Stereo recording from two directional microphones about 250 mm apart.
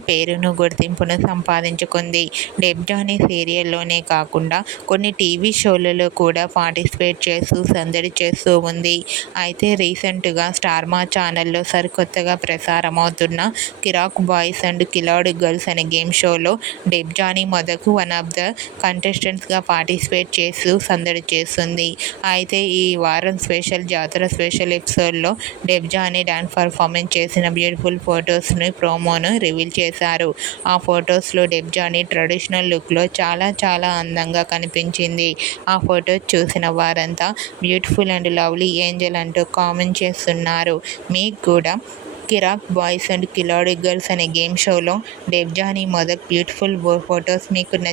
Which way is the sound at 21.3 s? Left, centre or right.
Right.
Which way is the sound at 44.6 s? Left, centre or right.
Right.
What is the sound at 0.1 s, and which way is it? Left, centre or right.
Speech, right.